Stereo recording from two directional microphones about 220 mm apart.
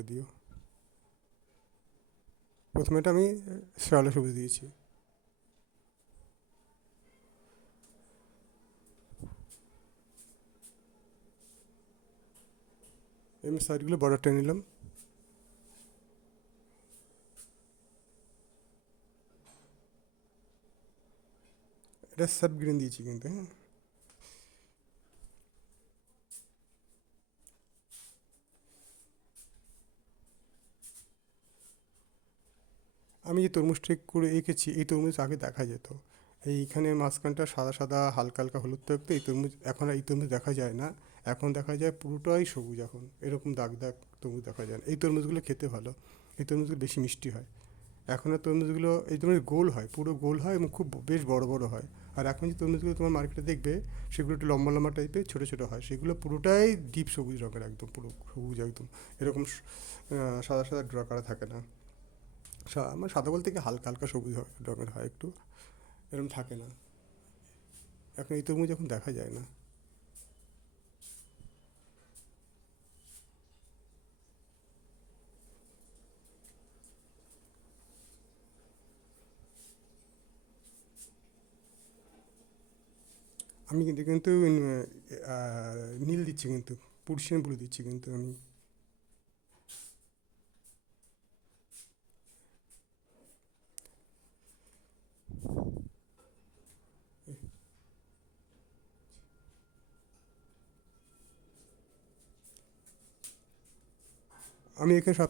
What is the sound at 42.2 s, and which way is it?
Speech, 50° right (ahead or behind).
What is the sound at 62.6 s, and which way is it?
Speech, 45° right (ahead or behind).